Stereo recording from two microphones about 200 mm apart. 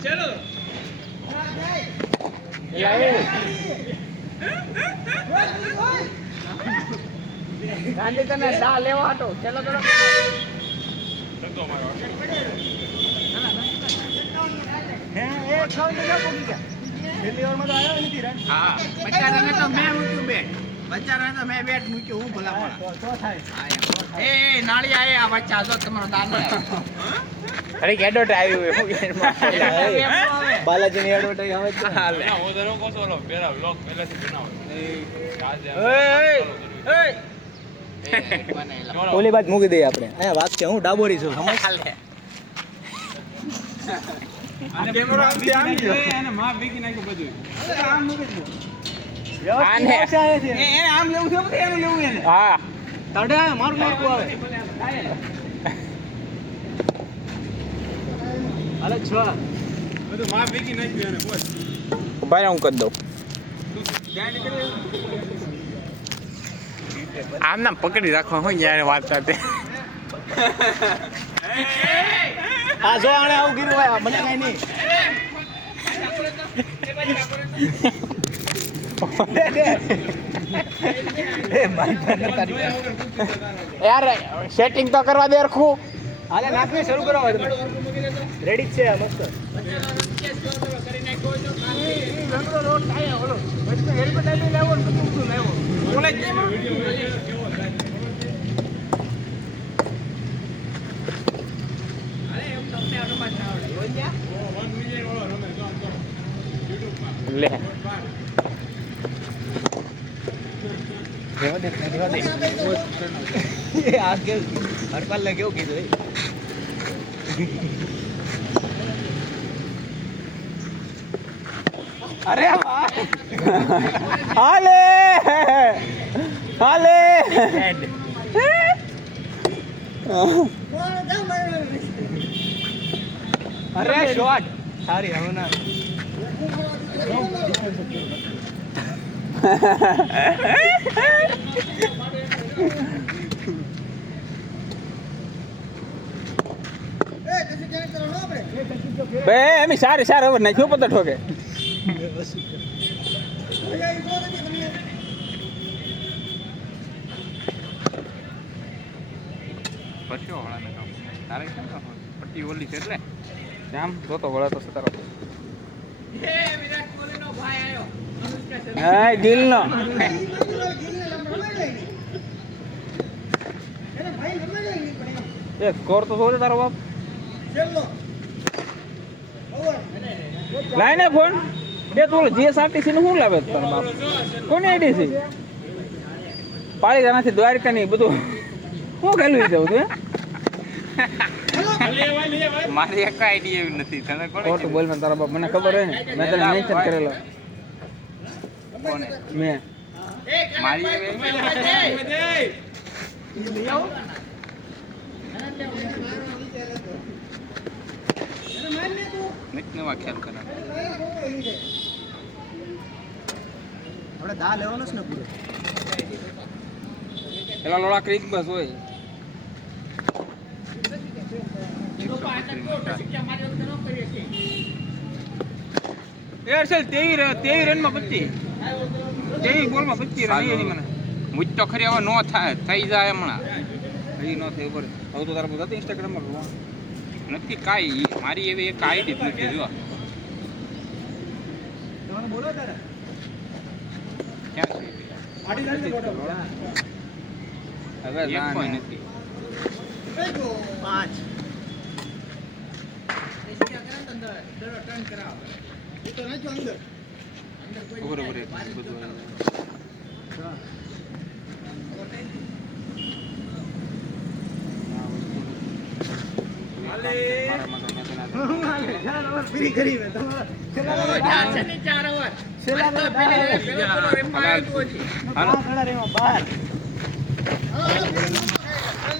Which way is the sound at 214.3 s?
20° right (ahead or behind).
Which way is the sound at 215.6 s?
20° right (ahead or behind).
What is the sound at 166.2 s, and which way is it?
Speech, 10° right (ahead or behind).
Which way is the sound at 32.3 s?
40° right (ahead or behind).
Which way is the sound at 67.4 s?
10° right (ahead or behind).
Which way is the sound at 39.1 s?
45° left (ahead or behind).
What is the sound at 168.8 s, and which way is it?
Speech, 55° right (ahead or behind).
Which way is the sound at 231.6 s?
Centre (ahead or behind).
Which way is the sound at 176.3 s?
50° right (ahead or behind).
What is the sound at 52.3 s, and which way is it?
Speech, 55° right (ahead or behind).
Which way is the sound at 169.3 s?
40° right (ahead or behind).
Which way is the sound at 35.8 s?
Centre (ahead or behind).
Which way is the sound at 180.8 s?
55° right (ahead or behind).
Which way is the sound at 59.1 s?
55° right (ahead or behind).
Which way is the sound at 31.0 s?
55° left (ahead or behind).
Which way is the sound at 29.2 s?
10° left (ahead or behind).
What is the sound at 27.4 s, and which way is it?
Speech, 55° left (ahead or behind).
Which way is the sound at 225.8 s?
20° right (ahead or behind).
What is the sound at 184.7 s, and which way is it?
Speech, 55° right (ahead or behind).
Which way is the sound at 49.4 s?
45° right (ahead or behind).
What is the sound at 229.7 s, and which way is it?
A man's voice, 55° right (ahead or behind).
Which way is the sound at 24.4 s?
5° right (ahead or behind).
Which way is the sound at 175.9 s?
40° right (ahead or behind).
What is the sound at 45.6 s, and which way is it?
Speech, 35° right (ahead or behind).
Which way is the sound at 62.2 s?
25° right (ahead or behind).